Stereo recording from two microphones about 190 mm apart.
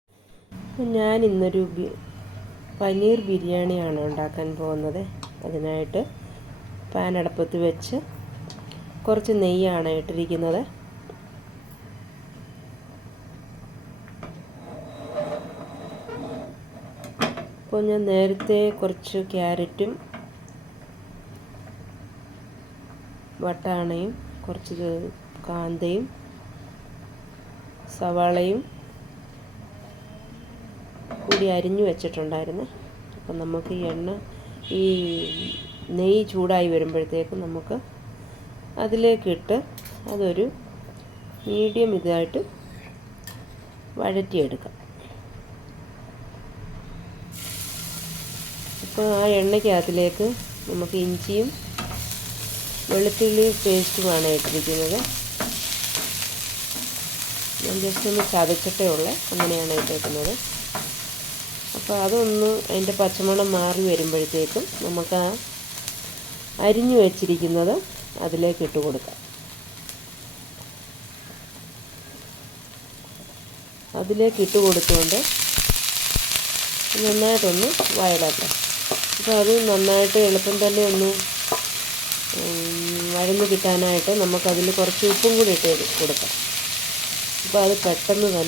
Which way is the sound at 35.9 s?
30° right (ahead or behind).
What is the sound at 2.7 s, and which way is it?
A woman's voice, 30° right (ahead or behind).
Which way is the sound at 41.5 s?
30° right (ahead or behind).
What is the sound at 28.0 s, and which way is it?
Speech, 30° right (ahead or behind).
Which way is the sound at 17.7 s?
30° right (ahead or behind).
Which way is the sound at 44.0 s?
30° right (ahead or behind).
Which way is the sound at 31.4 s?
30° right (ahead or behind).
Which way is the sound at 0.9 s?
30° right (ahead or behind).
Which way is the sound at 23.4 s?
30° right (ahead or behind).